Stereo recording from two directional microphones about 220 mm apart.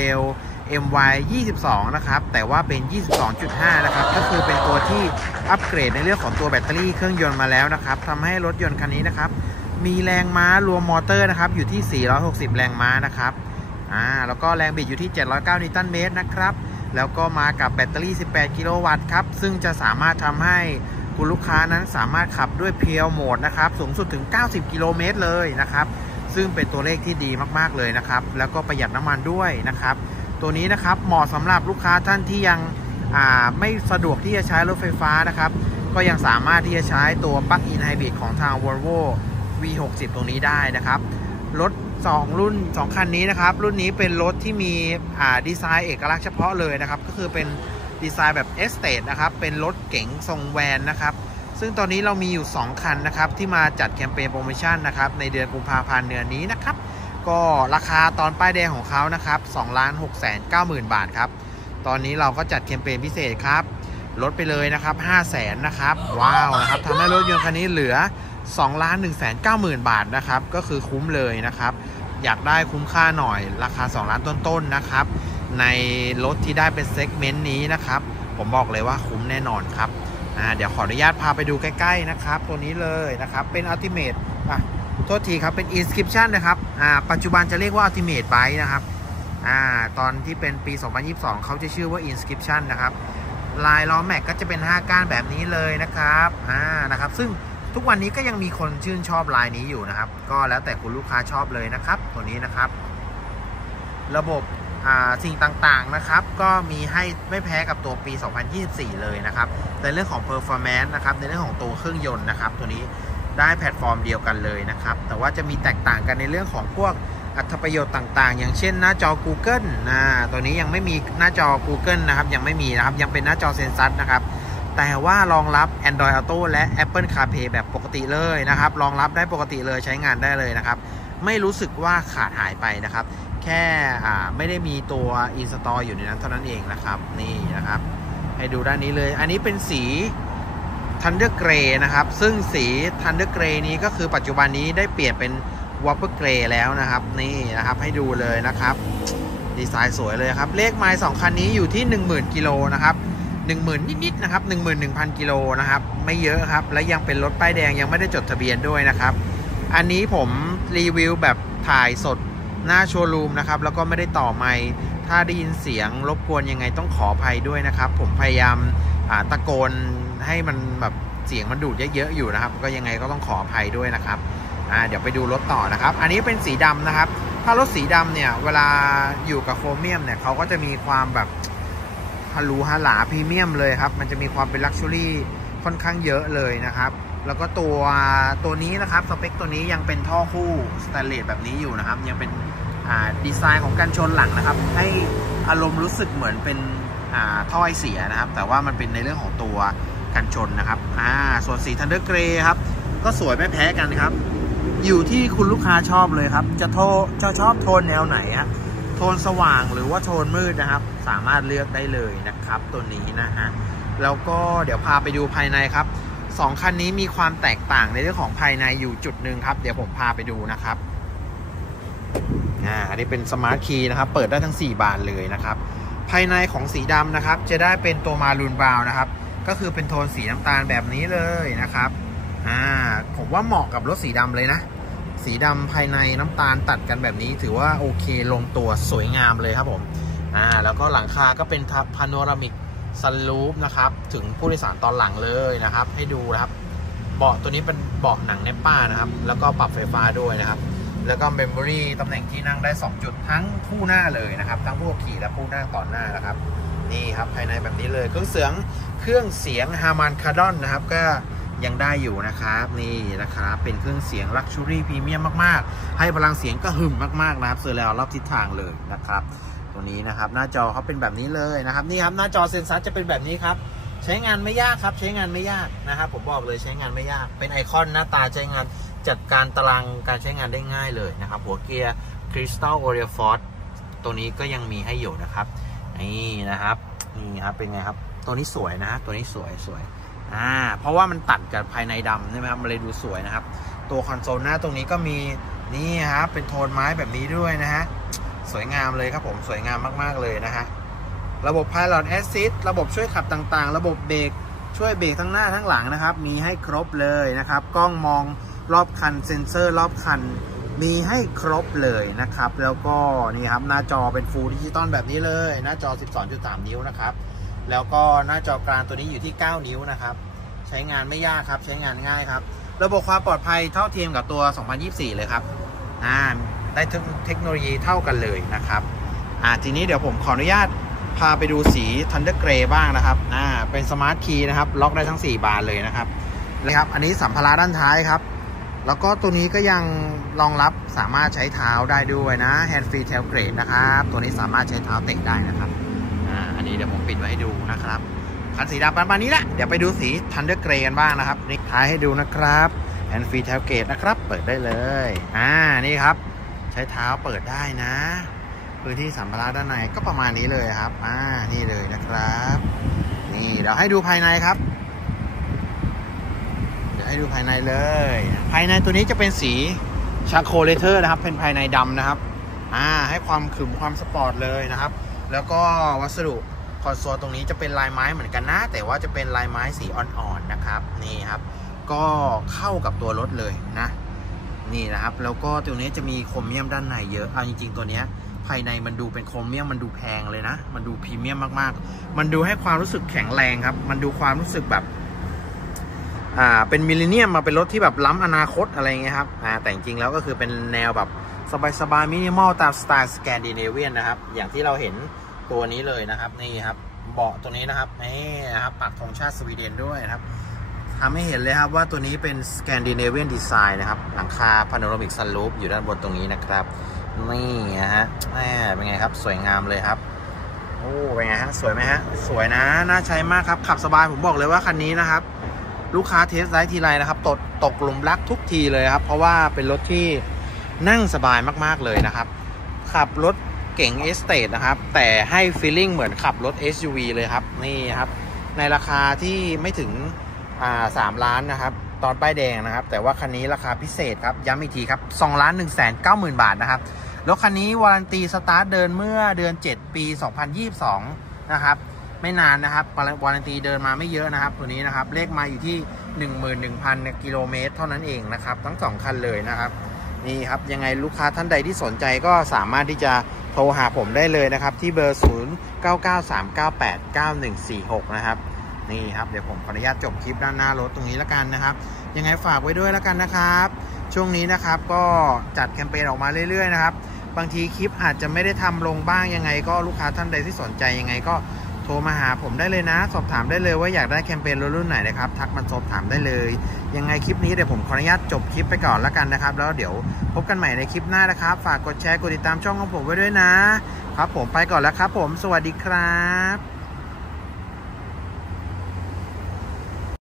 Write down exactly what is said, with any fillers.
เอล เอ็ม วาย ยี่สิบสองนะครับแต่ว่าเป็น ยี่สิบสองจุดห้า นะครับก็คือเป็นตัวที่อัปเกรดในเรื่องของตัวแบตเตอรี่เครื่องยนต์มาแล้วนะครับทำให้รถยนต์คันนี้นะครับมีแรงม้ารวมมอเตอร์นะครับอยู่ที่สี่ร้อยหกสิบแรงม้านะครับอ่าแล้วก็แรงบิดอยู่ที่เจ็ดร้อยเก้านิวตันเมตรนะครับแล้วก็มากับแบตเตอรี่สิบแปดกิโลวัตต์ครับซึ่งจะสามารถทำให้คุณลูกค้านั้นสามารถขับด้วยเพียวโหมดนะครับสูงสุดถึงเก้าสิบกิโลเมตรเลยนะครับซึ่งเป็นตัวเลขที่ดีมากๆเลยนะครับแล้วก็ประหยัดน้ำมันด้วยนะครับตัวนี้นะครับเหมาะสำหรับลูกค้าท่านที่ยังอ่าไม่สะดวกที่จะใช้รถไฟฟ้านะครับก็ยังสามารถที่จะใช้ตัวปลั๊กอินไฮบริดของทาง Volvo วี หกสิบ ตรงนี้ได้นะครับรถสองรุ่นสองคันนี้นะครับรุ่นนี้เป็นรถที่มีอ่าดีไซน์เอกลักษณ์เฉพาะเลยนะครับก็คือเป็นดีไซน์แบบเอสเตทนะครับเป็นรถเก๋งทรงแวนนะครับซึ่งตอนนี้เรามีอยู่สองคันนะครับที่มาจัดแคมเปญโปรโมชั่นนะครับในเดือนกุมภาพันธ์เดือนนี้นะครับก็ราคาตอนป้ายแดงของเขานะครับ สองล้านหกแสนเก้าหมื่น บาทครับตอนนี้เราก็จัดแคมเปญพิเศษครับลดไปเลยนะครับ ห้าแสน นะครับว้าวนะครับทำให้รถยนต์คันนี้เหลือ สองล้านหนึ่งแสนเก้าหมื่น บาทนะครับก็คือคุ้มเลยนะครับอยากได้คุ้มค่าหน่อยราคาสองล้านต้นๆนะครับในรถที่ได้เป็นเซกเมนต์นี้นะครับผมบอกเลยว่าคุ้มแน่นอนครับอ่าเดี๋ยวขออนุญาตพาไปดูใกล้ๆนะครับตัวนี้เลยนะครับเป็น Ultimate อ่ะโทษทีครับเป็น Inscription นะครับอ่าปัจจุบันจะเรียกว่า Ultimate Bike นะครับอ่าตอนที่เป็นปีสองพันยี่สิบสองเขาจะชื่อว่า Inscription นะครับลายล้อแม็กก็จะเป็นห้าก้านแบบนี้เลยนะครับอ่านะครับซึ่งทุกวันนี้ก็ยังมีคนชื่นชอบลายนี้อยู่นะครับก็แล้วแต่คุณลูกค้าชอบเลยนะครับตัวนี้นะครับระบบอ่าสิ่งต่างๆนะครับก็มีให้ไม่แพ้กับตัวปีสองพันยี่สิบสี่เลยนะครับในเรื่องของ performance นะครับในเรื่องของตัวเครื่องยนต์นะครับตัวนี้ได้แพลตฟอร์มเดียวกันเลยนะครับแต่ว่าจะมีแตกต่างกันในเรื่องของพวกอรรถประโยชน์ต่างๆอย่างเช่นหน้าจอ Google นะตัวนี้ยังไม่มีหน้าจอ Google นะครับยังไม่มีนะครับยังเป็นหน้าจอเซนซัสนะครับแต่ว่ารองรับ Android Auto และ Apple CarPlay แบบปกติเลยนะครับรองรับได้ปกติเลยใช้งานได้เลยนะครับไม่รู้สึกว่าขาดหายไปนะครับแค่อ่าไม่ได้มีตัว Install อยู่ในนั้นเท่านั้นเองนะครับนี่นะครับให้ดูด้านนี้เลยอันนี้เป็นสี Thunder Grey นะครับซึ่งสี Thunder Grey นี้ก็คือปัจจุบันนี้ได้เปลี่ยนเป็น Whopper Grey แล้วนะครับนี่นะครับให้ดูเลยนะครับดีไซน์สวยเลยครับเลขไมล์สองคันนี้อยู่ที่ หนึ่งหมื่น กิโลนะครับหนึ่งหมื่นนิดๆนะครับ หนึ่งหมื่นหนึ่งพัน กิโลนะครับไม่เยอะครับและยังเป็นรถป้ายแดงยังไม่ได้จดทะเบียนด้วยนะครับอันนี้ผมรีวิวแบบถ่ายสดหน้าโชว์รูมนะครับแล้วก็ไม่ได้ต่อไมค์ถ้าได้ยินเสียงรบกวนยังไงต้องขออภัยด้วยนะครับผมพยายามตะโกนให้มันแบบเสียงมันดูดเยอะๆอยู่นะครับก็ยังไงก็ต้องขออภัยด้วยนะครับอ่าเดี๋ยวไปดูรถต่อนะครับอันนี้เป็นสีดำนะครับถ้ารถสีดำเนี่ยเวลาอยู่กับโครเมียมเนี่ยเขาก็จะมีความแบบฮัลลูฮัลลาพรีเมียมเลยครับมันจะมีความเป็นลักชัวรี่ค่อนข้างเยอะเลยนะครับแล้วก็ตัวตัวนี้นะครับสเปคตัวนี้ยังเป็นท่อคู่สแตนเลสแบบนี้อยู่นะครับยังเป็นอ่าดีไซน์ของกันชนหลังนะครับให้อารมณ์รู้สึกเหมือนเป็นอ่าท่อไอเสียนะครับแต่ว่ามันเป็นในเรื่องของตัวกันชนนะครับอ่าส่วนสี Thunder Grey ครับก็สวยไม่แพ้กันครับอยู่ที่คุณลูกค้าชอบเลยครับจะโทจะชอบโทนแนวไหนอะโทนสว่างหรือว่าโทนมืดนะครับสามารถเลือกได้เลยนะครับตัวนี้นะฮะแล้วก็เดี๋ยวพาไปดูภายในครับสองคันนี้มีความแตกต่างในเรื่องของภายในอยู่จุดหนึ่งครับเดี๋ยวผมพาไปดูนะครับอ่าอันนี้เป็นสมาร์ทคีย์นะครับเปิดได้ทั้งสี่บานเลยนะครับภายในของสีดำนะครับจะได้เป็นตัวมารูนบราวน์นะครับก็คือเป็นโทนสีน้ำตาลแบบนี้เลยนะครับอ่าผมว่าเหมาะกับรถสีดำเลยนะสีดำภายในน้ำตาลตัดกันแบบนี้ถือว่าโอเคลงตัวสวยงามเลยครับผมอ่าแล้วก็หลังคาก็เป็นพาโนรามิกซันรูฟนะครับถึงผู้โดยสารตอนหลังเลยนะครับให้ดูนะครับเบาะตัวนี้เป็นเบาะหนังเนปป้านะครับแล้วก็ปรับไฟฟ้าด้วยนะครับแล้วก็เมมโมรี่ตำแหน่งที่นั่งได้สองจุดทั้งคู่หน้าเลยนะครับทั้งผู้ขี่และผู้นั่งต่อหน้านะครับนี่ครับภายในแบบนี้เลยเครื่องเสียงเครื่องเสียงฮาร์มันคาร์ดอนนะครับก็ยังได้อยู่นะครับนี่นะครับเป็นเครื่องเสียงลักชัวรี่พรีเมียมมากๆให้พลังเสียงก็หึ่มมากๆนะครับเซอร์แล้วรอบทิศทางเลย นะครับตรงนี้นะครับหน้าจอเขาเป็นแบบนี้เลยนะครับนี่ครับหน้าจอเซนซัสจะเป็นแบบนี้ครับใช้งานไม่ยากครับใช้งานไม่ยากนะครับผมบอกเลยใช้งานไม่ยากเป็นไอคอนหน้าตาใช้งานจัดการตารางการใช้งานได้ง่ายเลยนะครับหัวเกียร์คริสตัลโอเรียฟอร์ดตัวนี้ก็ยังมีให้อยู่นะครับนี่นะครับนี่ครับเป็นไงครับตัวนี้สวยนะตัวนี้สวยสวยอ่าเพราะว่ามันตัดกับภายในดำใช่ไหมครับมันเลยดูสวยนะครับตัวคอนโซลหน้าตรงนี้ก็มีนี่ครับเป็นโทนไม้แบบนี้ด้วยนะฮะสวยงามเลยครับผมสวยงามมากๆเลยนะฮะระบบ Pilot Assist ระบบช่วยขับต่างๆระบบเบรกช่วยเบรกทั้งหน้าทั้งหลังนะครับมีให้ครบเลยนะครับกล้องมองรอบคันเซ็นเซอร์รอบคันมีให้ครบเลยนะครับแล้วก็นี่ครับหน้าจอเป็น Full Digital แบบนี้เลยหน้าจอ สิบสองจุดสาม นิ้วนะครับแล้วก็หน้าจอกลางตัวนี้อยู่ที่เก้านิ้วนะครับใช้งานไม่ยากครับใช้งานง่ายครับระบบความปลอดภัยเท่าเทียมกับตัวสองพันยี่สิบสี่เลยครับอ่าได้เทคโนโลยีเท่ากันเลยนะครับอ่าทีนี้เดี๋ยวผมขออนุญาตพาไปดูสี Thunder Grey บ้างนะครับอ่าเป็นสมาร์ทคีย์นะครับล็อกได้ทั้งสี่บานเลยนะครับเลยครับอันนี้สัมภาระด้านท้ายครับแล้วก็ตัวนี้ก็ยังรองรับสามารถใช้เท้าได้ด้วยนะ Hand Free Tailgate นะครับตัวนี้สามารถใช้เท้าเตะได้นะครับอ่าอันนี้เดี๋ยวผมปิดไว้ให้ดูนะครับคันสีดำประมาณนี้แหละเดี๋ยวไปดูสี Thunder Grey กันบ้างนะครับนี่ท้ายให้ดูนะครับ Hand Free Tailgate นะครับเปิดได้เลยอ่านี่ครับใช้เท้าเปิดได้นะพื้นที่สัมภาระด้านในก็ประมาณนี้เลยครับอ่านี่เลยนะครับนี่เดี๋ยวให้ดูภายในครับเดี๋ยวให้ดูภายในเลยภายในตัวนี้จะเป็นสีชาโคเลเทอร์นะครับเป็นภายในดำนะครับอ่าให้ความขึมความสปอร์ตเลยนะครับแล้วก็วัสดุคอนโซลตรงนี้จะเป็นลายไม้เหมือนกันนะแต่ว่าจะเป็นลายไม้สีอ่อนๆนะครับนี่ครับก็เข้ากับตัวรถเลยนะนี่นะครับแล้วก็ตัวนี้จะมีโครเมียมด้านในเยอะเอาจริงๆตัวนี้ภายในมันดูเป็นโครเมียมมันดูแพงเลยนะมันดูพรีเมียมมากๆมันดูให้ความรู้สึกแข็งแรงครับมันดูความรู้สึกแบบอ่าเป็นมิลเลนเนียมมาเป็นรถที่แบบล้ำอนาคตอะไรเงี้ยครับอ่าแต่จริงๆแล้วก็คือเป็นแนวแบบสบายๆมินิมอลตามสไตล์สแกนดิเนเวียนนะครับอย่างที่เราเห็นตัวนี้เลยนะครับนี่ครับเบาะตัวนี้นะครับนี่นะครับปักธงชาติสวีเดนด้วยนะครับทำให้เห็นเลยครับว่าตัวนี้เป็นสแกนดิเนเวียนดีไซน์นะครับหลังคาพาโนรามิกซันรูฟอยู่ด้านบนตรงนี้นะครับนี่นะฮะเป็นไงครับสวยงามเลยครับโอ้เป็นไงฮะสวยไหมฮะสวยนะน่าใช้มากครับขับสบายผมบอกเลยว่าคันนี้นะครับลูกค้าเทสไดทีไรนะครับตกตกหลุมรักทุกทีเลยครับเพราะว่าเป็นรถที่นั่งสบายมากๆเลยนะครับขับรถเก๋งเอสเตทนะครับแต่ให้ฟีลลิ่งเหมือนขับรถ เอส ยู วี เลยครับนี่ครับในราคาที่ไม่ถึงอ่าสามล้านนะครับตอนป้ายแดงนะครับแต่ว่าคันนี้ราคาพิเศษครับย้ำอีกทีครับสองล้านหนึ่งแสนเก้าหมื่นบาทนะครับรถคันนี้วารันตีสตาร์ทเดินเมื่อเดือนเจ็ดปีสองพันยี่สิบสองนะครับไม่นานนะครับวารันตีเดินมาไม่เยอะนะครับตัวนี้นะครับเลขมาอยู่ที่ หนึ่งหมื่นหนึ่งพัน กิโลเมตรเท่านั้นเองนะครับทั้งสองคันเลยนะครับนี่ครับยังไงลูกค้าท่านใดที่สนใจก็สามารถที่จะโทรหาผมได้เลยนะครับที่เบอร์ศูนย์ เก้า เก้า สาม เก้า แปด เก้า หนึ่ง สี่ หกนะครับนี่ครับเดี๋ยวผมขออนุญาตจบคลิปด้านหน้ารถตรงนี้แล้วกันนะครับยังไงฝากไว้ด้วยแล้วกันนะครับช่วงนี้นะครับก็จัดแคมเปญออกมาเรื่อยๆนะครับบางทีคลิปอาจจะไม่ได้ทำลงบ้างยังไงก็ลูกค้าท่านใดที่สนใจยังไงก็โทรมาหาผมได้เลยนะสอบถามได้เลยว่าอยากได้แคมเปญรุ่นไหนนะครับทักมาสอบถามได้เลยยังไงคลิปนี้เดี๋ยวผมขออนุญาตจบคลิปไปก่อนแล้วกันนะครับแล้วเดี๋ยวพบกันใหม่ในคลิปหน้านะครับฝากกดแชร์กดติดตามช่องของผมไว้ด้วยนะครับผมไปก่อนแล้วครับผมสวัสดีครับ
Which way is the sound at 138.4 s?
10° right (ahead or behind).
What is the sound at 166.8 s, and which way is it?
Speech, centre (ahead or behind).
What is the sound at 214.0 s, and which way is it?
Speech, 5° right (ahead or behind).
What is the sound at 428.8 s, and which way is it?
A man's voice, 5° right (ahead or behind).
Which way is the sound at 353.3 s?
Centre (ahead or behind).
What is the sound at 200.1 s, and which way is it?
Speech, centre (ahead or behind).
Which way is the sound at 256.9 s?
5° left (ahead or behind).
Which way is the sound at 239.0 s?
20° left (ahead or behind).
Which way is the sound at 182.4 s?
10° left (ahead or behind).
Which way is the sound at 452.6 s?
15° left (ahead or behind).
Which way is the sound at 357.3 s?
5° left (ahead or behind).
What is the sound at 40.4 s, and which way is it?
Speech, 5° left (ahead or behind).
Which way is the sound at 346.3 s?
5° left (ahead or behind).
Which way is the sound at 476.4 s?
10° left (ahead or behind).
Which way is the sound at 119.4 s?
Centre (ahead or behind).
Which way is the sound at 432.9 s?
10° left (ahead or behind).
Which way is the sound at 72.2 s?
Centre (ahead or behind).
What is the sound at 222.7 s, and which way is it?
Speech, centre (ahead or behind).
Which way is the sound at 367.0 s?
20° left (ahead or behind).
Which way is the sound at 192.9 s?
5° right (ahead or behind).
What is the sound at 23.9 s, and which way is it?
Speech, 5° left (ahead or behind).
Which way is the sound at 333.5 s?
Centre (ahead or behind).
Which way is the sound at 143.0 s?
Centre (ahead or behind).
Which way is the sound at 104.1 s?
5° left (ahead or behind).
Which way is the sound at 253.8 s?
5° left (ahead or behind).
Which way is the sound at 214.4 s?
5° right (ahead or behind).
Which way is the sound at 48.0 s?
5° left (ahead or behind).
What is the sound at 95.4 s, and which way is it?
Speech, 5° left (ahead or behind).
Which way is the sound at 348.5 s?
5° left (ahead or behind).